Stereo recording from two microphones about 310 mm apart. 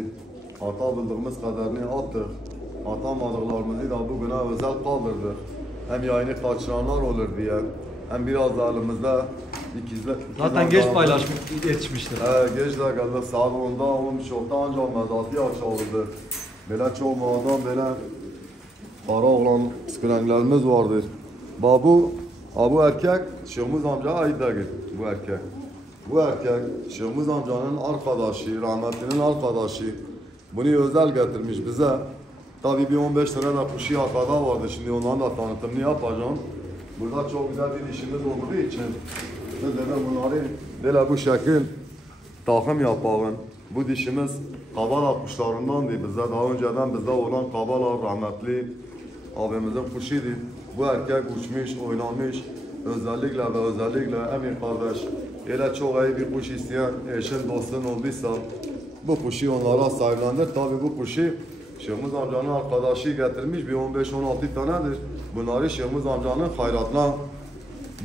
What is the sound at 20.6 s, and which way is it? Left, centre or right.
A man's voice, centre.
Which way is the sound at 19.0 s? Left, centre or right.
Right.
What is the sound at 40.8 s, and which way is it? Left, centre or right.
A man's voice, centre.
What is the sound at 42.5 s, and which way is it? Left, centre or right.
A man's voice, centre.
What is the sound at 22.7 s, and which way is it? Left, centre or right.
A man's voice, centre.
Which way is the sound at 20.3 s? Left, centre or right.
Centre.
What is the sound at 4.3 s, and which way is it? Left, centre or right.
Speech, centre.